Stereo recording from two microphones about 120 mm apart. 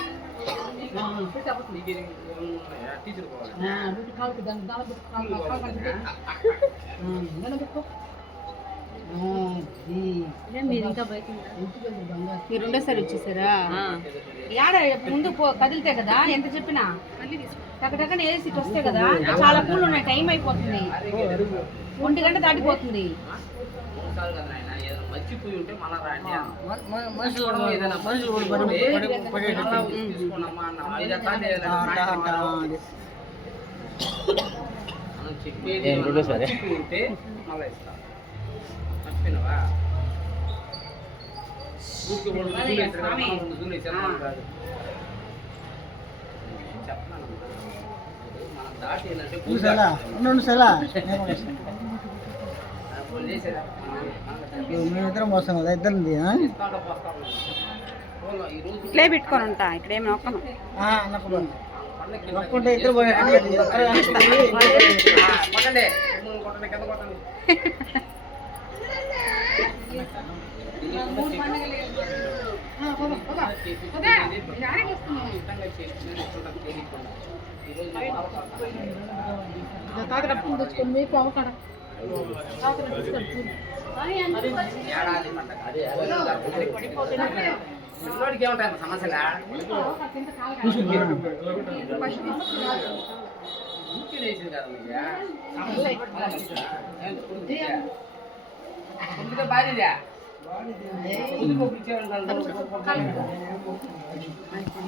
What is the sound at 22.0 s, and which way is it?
A woman's voice, 40° left (ahead or behind).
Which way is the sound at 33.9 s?
Centre (ahead or behind).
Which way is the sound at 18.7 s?
45° left (ahead or behind).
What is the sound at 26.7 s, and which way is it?
A man's voice, 10° left (ahead or behind).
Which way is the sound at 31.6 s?
10° left (ahead or behind).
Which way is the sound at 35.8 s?
Centre (ahead or behind).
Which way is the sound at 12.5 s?
85° left.